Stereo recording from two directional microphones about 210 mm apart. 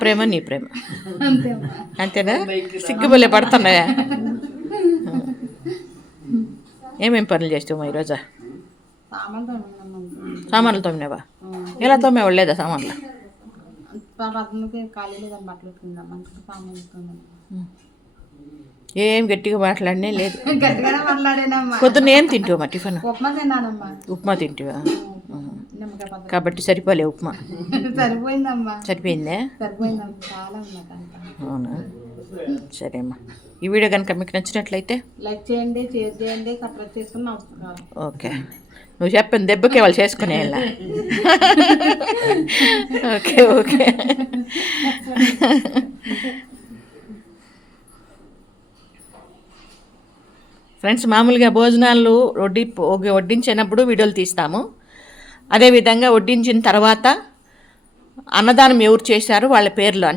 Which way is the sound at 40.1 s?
Centre (ahead or behind).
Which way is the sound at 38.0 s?
Centre (ahead or behind).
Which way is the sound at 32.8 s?
Centre (ahead or behind).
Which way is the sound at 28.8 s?
Centre (ahead or behind).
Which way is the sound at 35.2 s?
15° right (ahead or behind).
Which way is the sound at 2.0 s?
Centre (ahead or behind).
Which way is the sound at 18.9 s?
Centre (ahead or behind).